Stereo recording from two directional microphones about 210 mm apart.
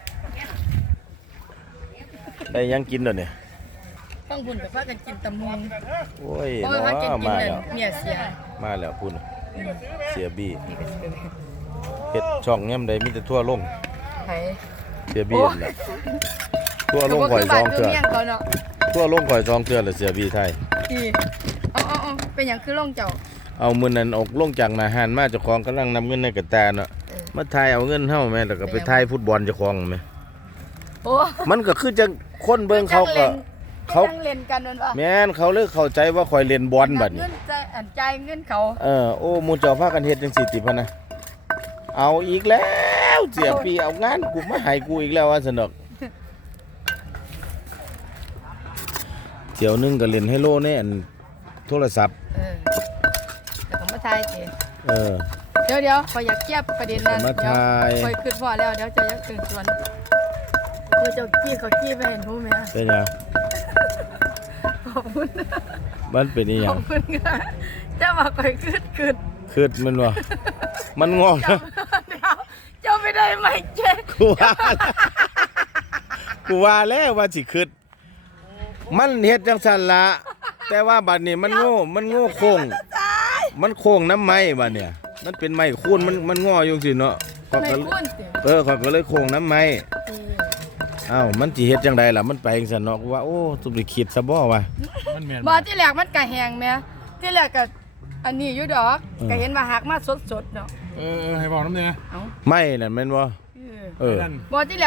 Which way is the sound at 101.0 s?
30° right (ahead or behind).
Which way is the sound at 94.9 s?
Centre (ahead or behind).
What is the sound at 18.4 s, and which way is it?
Speech, centre (ahead or behind).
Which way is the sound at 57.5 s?
45° left (ahead or behind).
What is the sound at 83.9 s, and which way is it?
Speech, 55° left (ahead or behind).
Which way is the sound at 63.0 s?
15° left (ahead or behind).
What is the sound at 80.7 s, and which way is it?
Speech, 55° left (ahead or behind).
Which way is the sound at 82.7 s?
5° left (ahead or behind).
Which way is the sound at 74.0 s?
40° left (ahead or behind).